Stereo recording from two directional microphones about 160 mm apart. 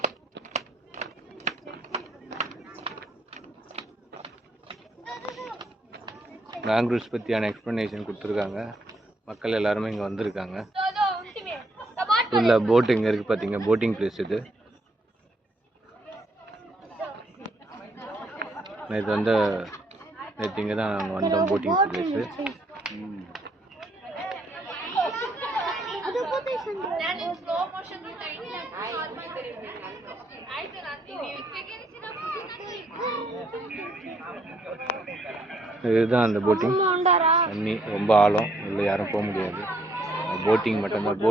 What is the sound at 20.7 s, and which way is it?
Speech, 5° right (ahead or behind).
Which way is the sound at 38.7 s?
5° left (ahead or behind).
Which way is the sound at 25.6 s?
Centre (ahead or behind).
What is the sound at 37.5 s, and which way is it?
Speech, centre (ahead or behind).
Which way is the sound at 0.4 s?
50° right (ahead or behind).